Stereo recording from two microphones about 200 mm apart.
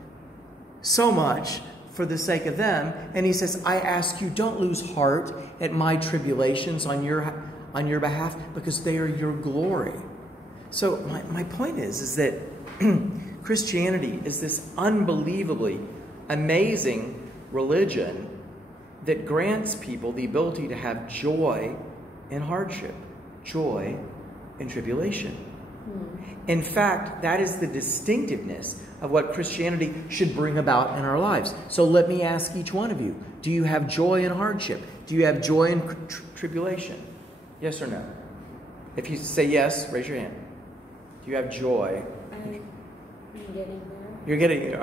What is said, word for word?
so much for the sake of them. And he says, I ask you, don't lose heart at my tribulations on your, on your behalf, because they are your glory. So my, my point is, is that Christianity is this unbelievably amazing religion that grants people the ability to have joy in hardship, joy in tribulation. Mm. In fact, that is the distinctiveness of what Christianity should bring about in our lives. So let me ask each one of you, do you have joy in hardship? Do you have joy in tri tribulation? Yes or no? If you say yes, raise your hand. Do you have joy? I'm getting there. You're getting there.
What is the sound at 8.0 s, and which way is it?
A man's voice, 25° left (ahead or behind).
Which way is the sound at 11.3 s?
20° left (ahead or behind).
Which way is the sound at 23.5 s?
10° right (ahead or behind).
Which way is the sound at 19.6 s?
Centre (ahead or behind).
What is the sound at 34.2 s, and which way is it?
A man's voice, 5° left (ahead or behind).